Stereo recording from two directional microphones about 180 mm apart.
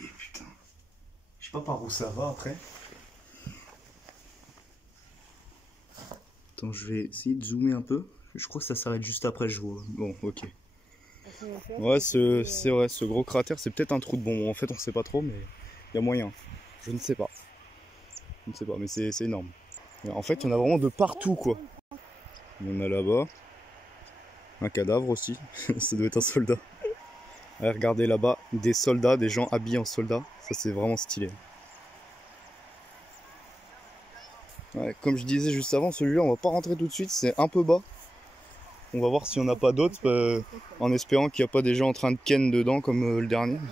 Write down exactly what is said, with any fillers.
Putain. Je sais pas par où ça va après. Attends, je vais essayer de zoomer un peu. Je crois que ça s'arrête juste après, je vois. Bon, ok. Ouais, c'est ce, vrai, ce gros cratère, c'est peut-être un trou de bonbon. En fait, on sait pas trop, mais il y a moyen. Je ne sais pas. Je ne sais pas, mais c'est énorme. En fait, il y en a vraiment de partout, quoi. On a là-bas un cadavre aussi. Ça doit être un soldat. Allez, regardez là-bas, des soldats, des gens habillés en soldats. Ça, c'est vraiment stylé. Ouais, comme je disais juste avant, celui-là, on va pas rentrer tout de suite. C'est un peu bas. On va voir s'il n'y en a pas d'autres, euh, en espérant qu'il n'y a pas des gens en train de ken dedans comme euh, le dernier.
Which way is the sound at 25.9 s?
5° left (ahead or behind).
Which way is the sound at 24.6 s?
15° left (ahead or behind).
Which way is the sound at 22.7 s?
10° left (ahead or behind).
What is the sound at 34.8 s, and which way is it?
Speech, 5° left (ahead or behind).